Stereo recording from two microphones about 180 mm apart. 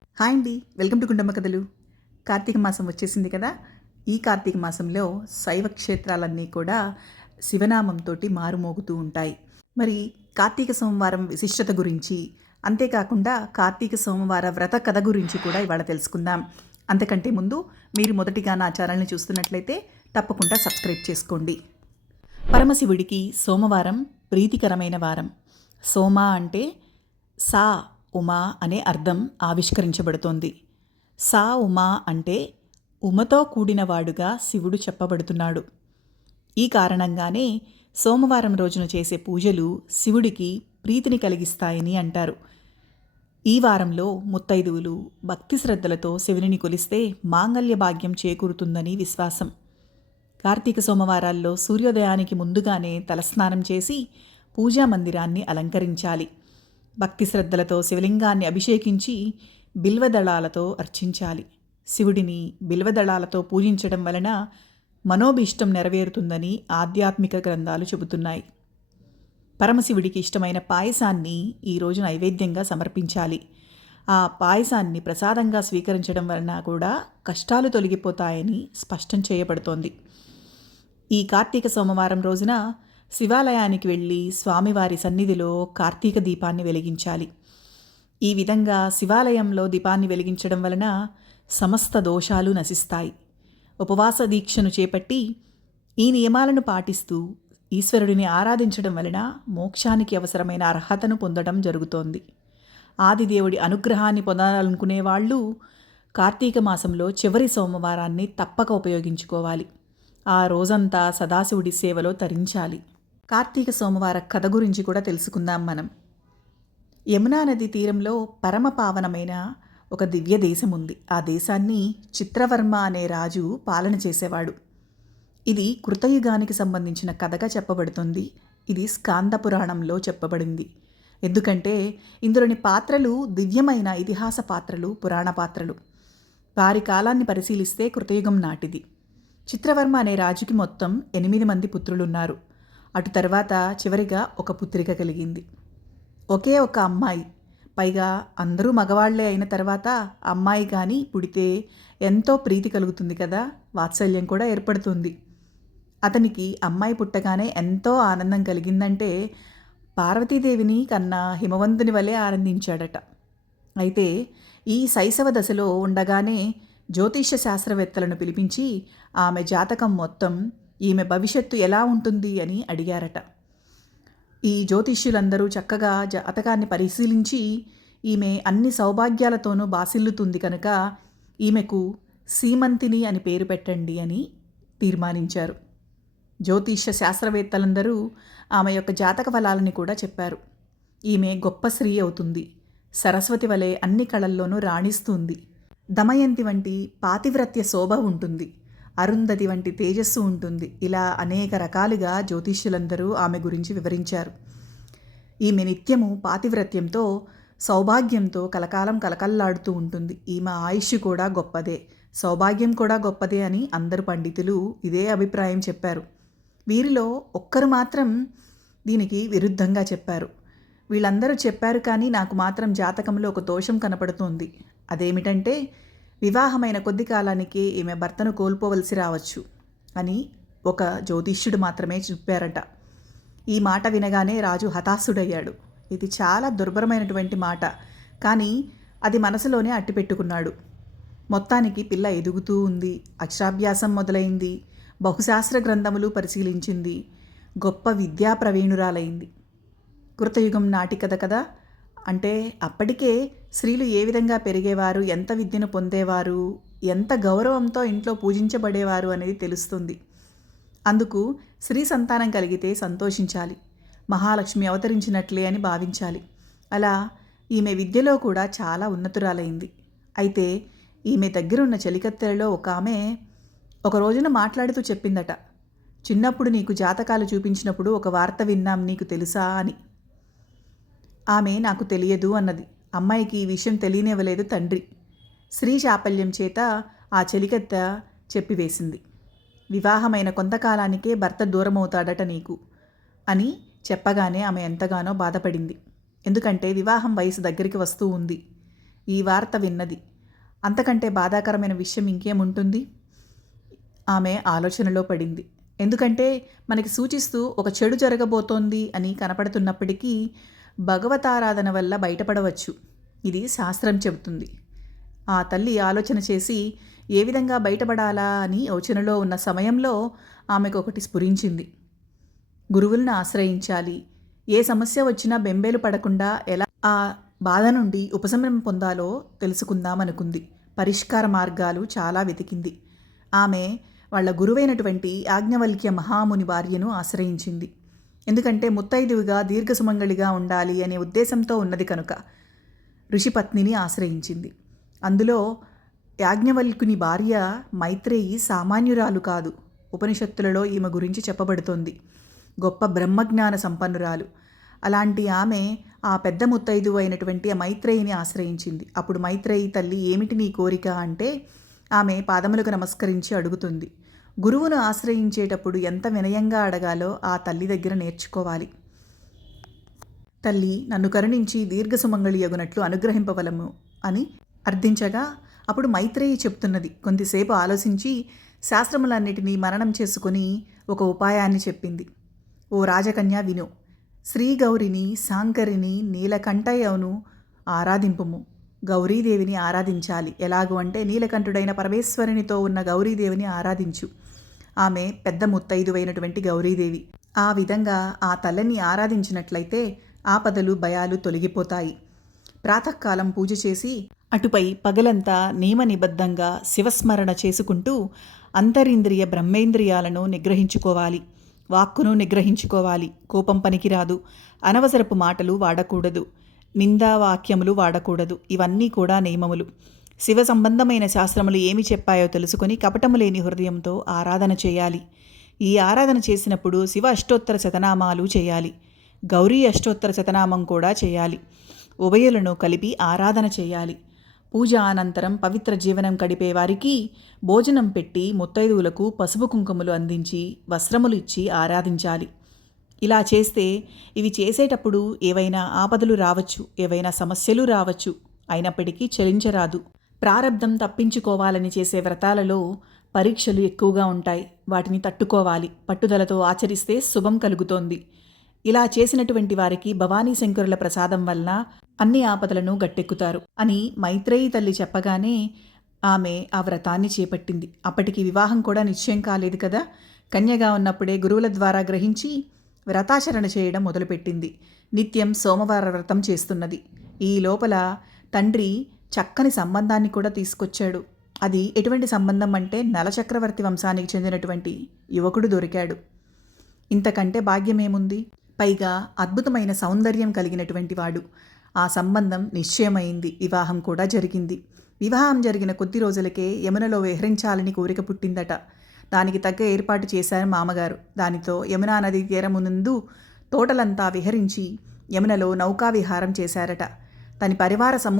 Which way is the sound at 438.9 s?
30° left (ahead or behind).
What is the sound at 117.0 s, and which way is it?
A woman's voice, 25° left (ahead or behind).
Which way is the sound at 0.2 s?
20° left (ahead or behind).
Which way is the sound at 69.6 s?
35° left (ahead or behind).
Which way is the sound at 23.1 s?
35° left (ahead or behind).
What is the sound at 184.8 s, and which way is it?
A woman's voice, 25° left (ahead or behind).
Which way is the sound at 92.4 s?
30° left (ahead or behind).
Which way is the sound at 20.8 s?
20° left (ahead or behind).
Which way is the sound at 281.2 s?
20° left (ahead or behind).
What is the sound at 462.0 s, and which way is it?
A woman's voice, 30° left (ahead or behind).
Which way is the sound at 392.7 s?
20° left (ahead or behind).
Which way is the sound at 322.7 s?
20° left (ahead or behind).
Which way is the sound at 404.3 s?
35° left (ahead or behind).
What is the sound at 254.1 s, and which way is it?
A woman's voice, 20° left (ahead or behind).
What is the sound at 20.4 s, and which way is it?
Speech, centre (ahead or behind).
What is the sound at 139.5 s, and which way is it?
A woman's voice, 25° left (ahead or behind).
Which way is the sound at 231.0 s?
20° left (ahead or behind).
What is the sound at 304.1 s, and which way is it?
A woman's voice, 20° left (ahead or behind).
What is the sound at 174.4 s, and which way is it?
A woman's voice, 25° left (ahead or behind).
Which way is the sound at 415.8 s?
40° left (ahead or behind).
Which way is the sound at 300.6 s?
20° left (ahead or behind).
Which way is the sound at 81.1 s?
35° left (ahead or behind).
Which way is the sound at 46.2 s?
30° left (ahead or behind).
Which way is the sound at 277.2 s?
20° left (ahead or behind).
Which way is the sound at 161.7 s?
20° left (ahead or behind).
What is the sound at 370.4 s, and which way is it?
A woman's voice, 20° left (ahead or behind).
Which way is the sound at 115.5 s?
25° left (ahead or behind).